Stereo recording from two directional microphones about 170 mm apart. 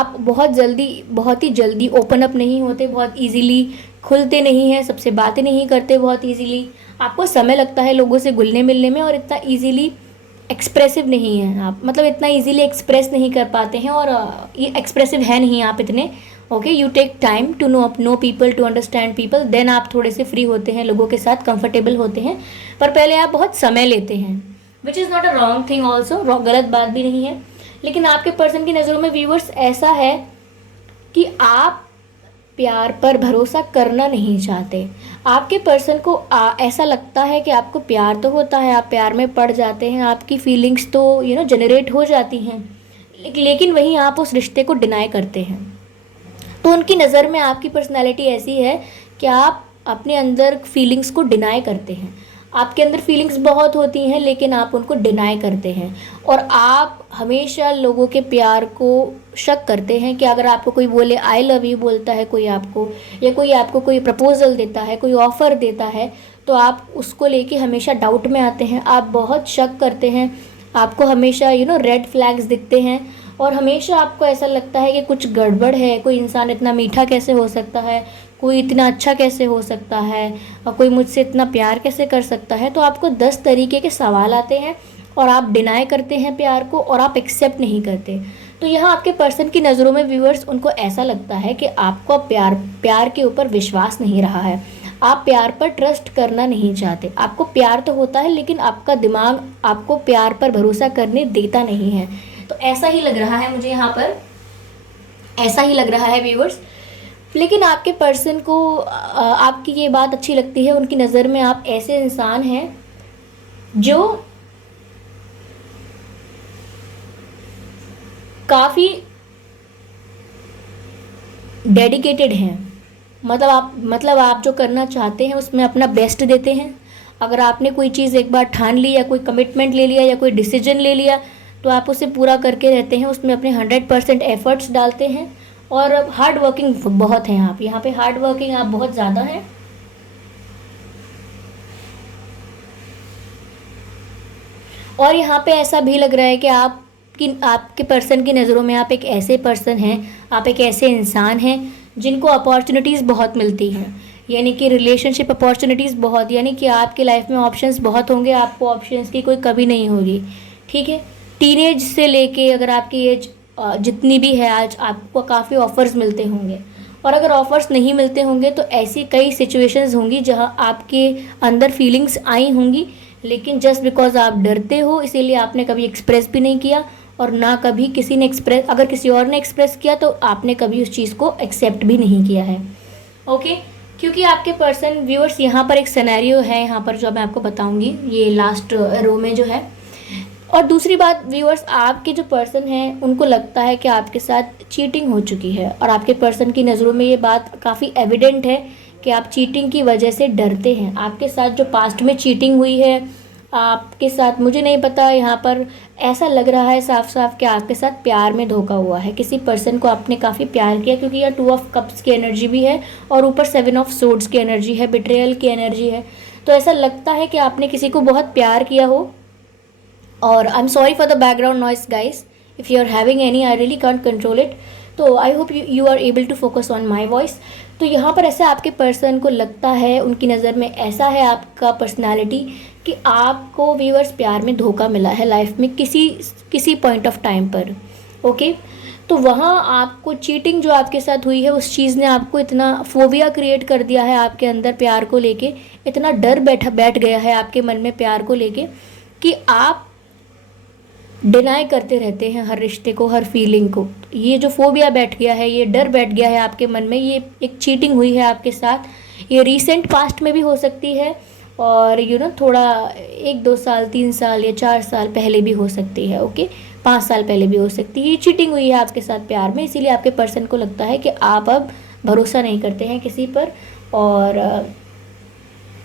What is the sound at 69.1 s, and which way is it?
A woman's voice, 35° right (ahead or behind).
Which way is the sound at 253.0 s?
40° right (ahead or behind).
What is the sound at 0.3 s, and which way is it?
A woman's voice, 45° right (ahead or behind).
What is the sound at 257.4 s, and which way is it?
A woman's voice, 35° right (ahead or behind).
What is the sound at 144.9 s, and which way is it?
A woman's voice, 45° right (ahead or behind).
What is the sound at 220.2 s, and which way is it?
A woman's voice, 35° right (ahead or behind).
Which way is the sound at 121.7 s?
50° right (ahead or behind).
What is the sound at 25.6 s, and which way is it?
A woman's voice, 35° right (ahead or behind).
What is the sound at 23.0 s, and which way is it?
A woman's voice, 45° right (ahead or behind).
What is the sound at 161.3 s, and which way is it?
A woman's voice, 45° right (ahead or behind).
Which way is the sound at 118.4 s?
45° right (ahead or behind).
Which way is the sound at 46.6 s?
40° right (ahead or behind).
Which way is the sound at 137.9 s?
45° right (ahead or behind).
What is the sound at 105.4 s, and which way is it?
A woman's voice, 35° right (ahead or behind).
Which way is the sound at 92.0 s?
40° right (ahead or behind).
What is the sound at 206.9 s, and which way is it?
A woman's voice, 40° right (ahead or behind).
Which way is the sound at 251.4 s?
40° right (ahead or behind).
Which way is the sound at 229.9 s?
45° right (ahead or behind).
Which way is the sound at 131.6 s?
40° right (ahead or behind).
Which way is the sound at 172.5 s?
40° right (ahead or behind).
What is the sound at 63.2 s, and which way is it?
A woman's voice, 35° right (ahead or behind).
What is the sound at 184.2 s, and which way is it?
A woman's voice, 45° right (ahead or behind).